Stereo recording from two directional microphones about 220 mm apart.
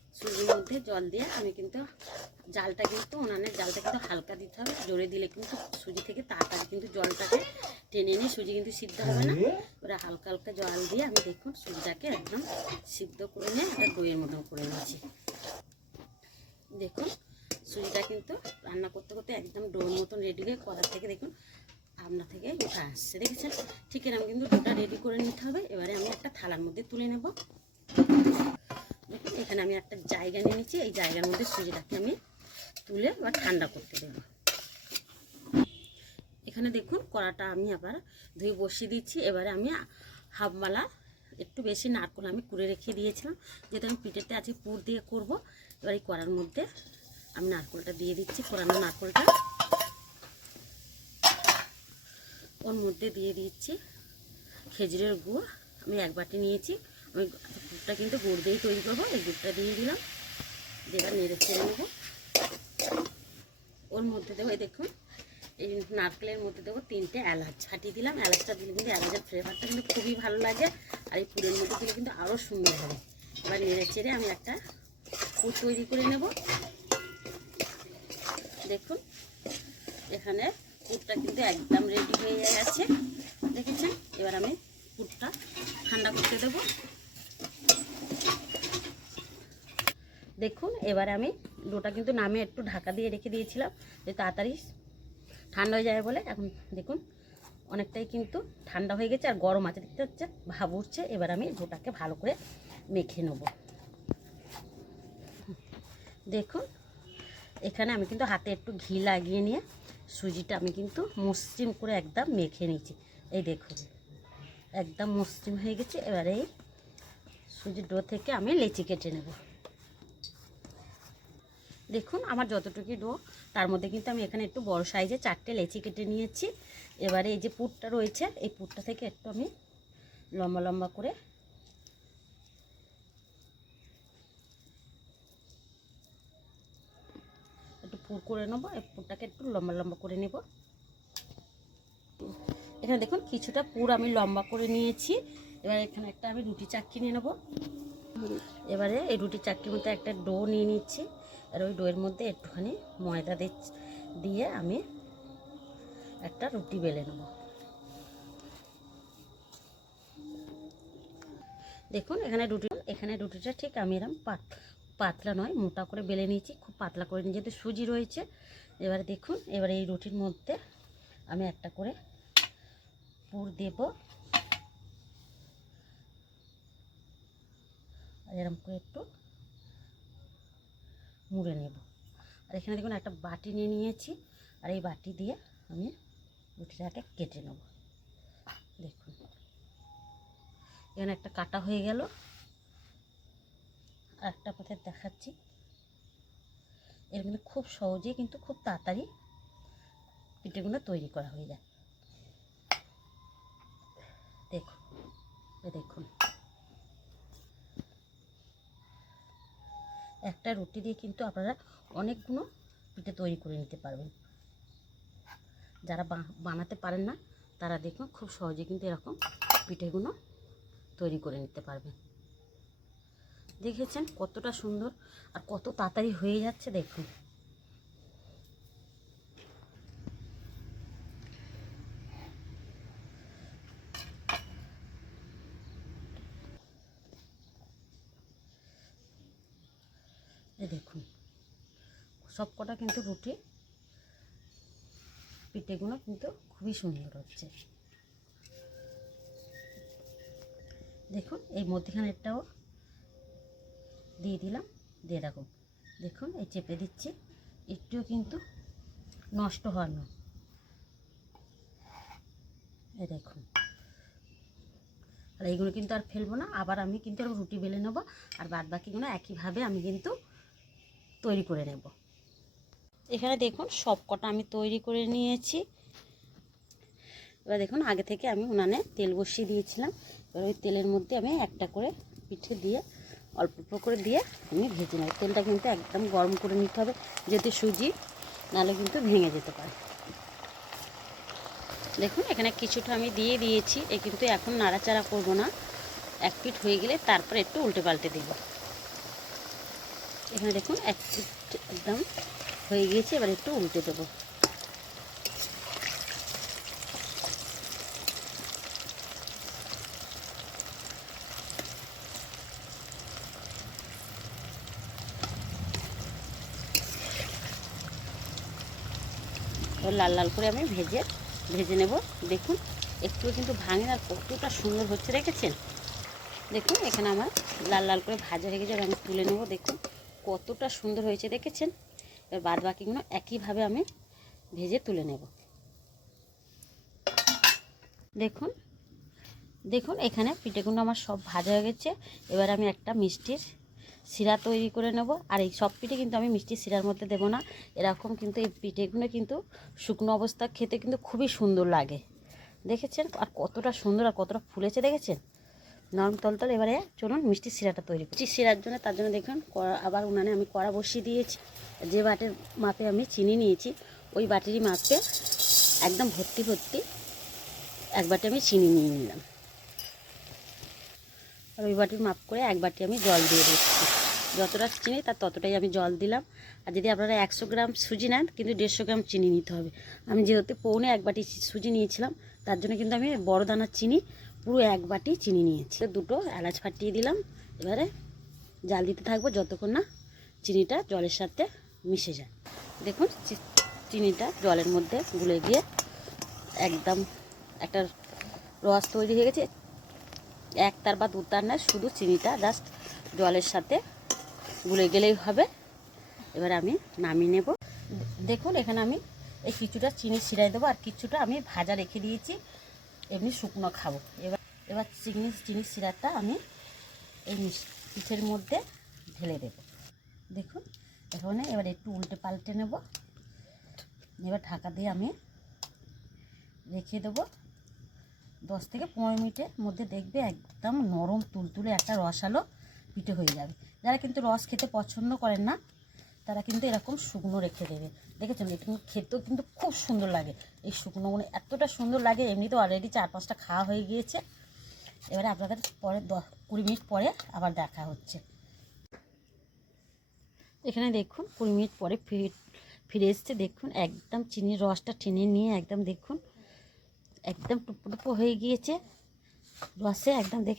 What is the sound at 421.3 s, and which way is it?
Speech, 10° right (ahead or behind).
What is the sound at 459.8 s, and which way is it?
Speech, centre (ahead or behind).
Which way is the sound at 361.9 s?
15° left (ahead or behind).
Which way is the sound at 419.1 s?
10° right (ahead or behind).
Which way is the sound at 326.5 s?
5° left (ahead or behind).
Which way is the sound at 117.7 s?
5° left (ahead or behind).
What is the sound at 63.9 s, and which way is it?
Speech, 55° right (ahead or behind).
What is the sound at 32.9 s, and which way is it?
Speech, 50° right (ahead or behind).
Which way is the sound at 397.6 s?
Centre (ahead or behind).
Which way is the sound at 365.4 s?
5° right (ahead or behind).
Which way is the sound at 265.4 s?
5° right (ahead or behind).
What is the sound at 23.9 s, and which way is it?
Speech, 50° right (ahead or behind).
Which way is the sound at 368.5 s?
Centre (ahead or behind).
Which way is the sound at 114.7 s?
Centre (ahead or behind).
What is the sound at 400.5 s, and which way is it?
Speech, centre (ahead or behind).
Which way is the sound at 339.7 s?
Centre (ahead or behind).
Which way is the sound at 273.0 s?
5° right (ahead or behind).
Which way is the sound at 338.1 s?
Centre (ahead or behind).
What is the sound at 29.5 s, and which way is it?
Speech, 50° right (ahead or behind).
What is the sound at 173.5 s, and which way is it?
Speech, centre (ahead or behind).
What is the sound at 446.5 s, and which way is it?
A woman's voice, 20° right (ahead or behind).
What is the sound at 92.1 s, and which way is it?
Speech, centre (ahead or behind).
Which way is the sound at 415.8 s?
15° right (ahead or behind).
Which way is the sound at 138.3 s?
Centre (ahead or behind).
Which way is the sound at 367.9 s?
5° left (ahead or behind).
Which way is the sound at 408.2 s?
15° right (ahead or behind).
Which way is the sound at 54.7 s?
65° right (ahead or behind).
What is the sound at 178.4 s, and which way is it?
Speech, 5° right (ahead or behind).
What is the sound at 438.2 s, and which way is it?
A woman's voice, 20° right (ahead or behind).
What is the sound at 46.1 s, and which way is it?
Speech, 60° right (ahead or behind).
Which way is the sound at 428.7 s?
10° right (ahead or behind).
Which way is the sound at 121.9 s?
Centre (ahead or behind).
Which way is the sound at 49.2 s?
15° right (ahead or behind).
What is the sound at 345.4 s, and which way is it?
Speech, centre (ahead or behind).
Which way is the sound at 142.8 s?
15° right (ahead or behind).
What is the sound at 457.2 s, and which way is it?
Speech, centre (ahead or behind).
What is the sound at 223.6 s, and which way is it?
Speech, centre (ahead or behind).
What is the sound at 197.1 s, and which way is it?
Speech, centre (ahead or behind).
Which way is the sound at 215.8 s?
Centre (ahead or behind).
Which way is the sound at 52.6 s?
60° right (ahead or behind).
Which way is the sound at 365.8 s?
5° left (ahead or behind).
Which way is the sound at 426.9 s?
10° right (ahead or behind).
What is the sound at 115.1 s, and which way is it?
Speech, centre (ahead or behind).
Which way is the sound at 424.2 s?
15° right (ahead or behind).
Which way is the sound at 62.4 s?
10° right (ahead or behind).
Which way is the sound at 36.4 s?
60° right (ahead or behind).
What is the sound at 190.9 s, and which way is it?
Speech, centre (ahead or behind).